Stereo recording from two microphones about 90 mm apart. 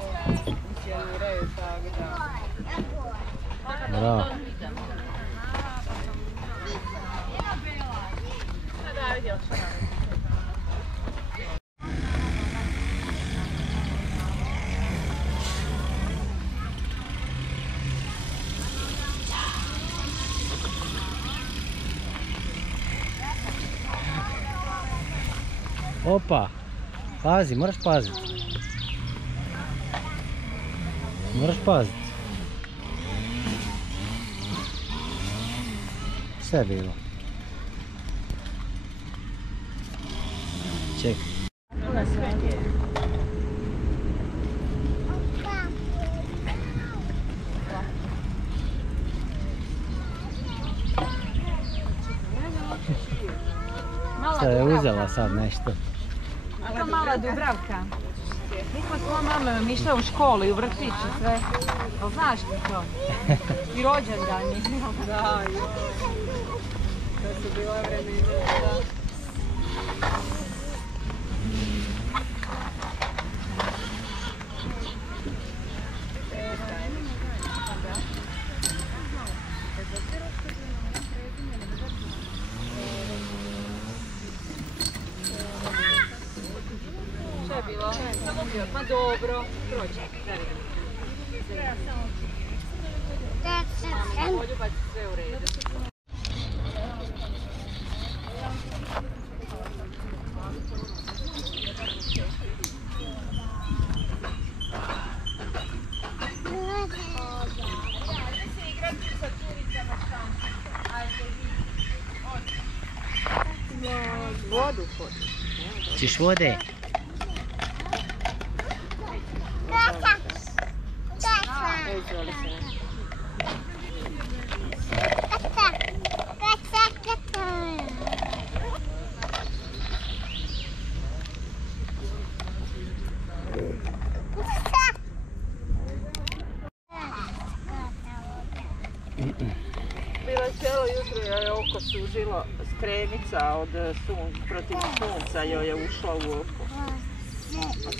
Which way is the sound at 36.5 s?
15° left (ahead or behind).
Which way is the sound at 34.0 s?
15° left (ahead or behind).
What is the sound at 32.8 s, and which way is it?
Vehicle, 30° left (ahead or behind).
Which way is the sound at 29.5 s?
20° left (ahead or behind).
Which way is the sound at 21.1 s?
25° left (ahead or behind).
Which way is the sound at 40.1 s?
5° left (ahead or behind).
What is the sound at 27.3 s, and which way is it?
Speech, 20° left (ahead or behind).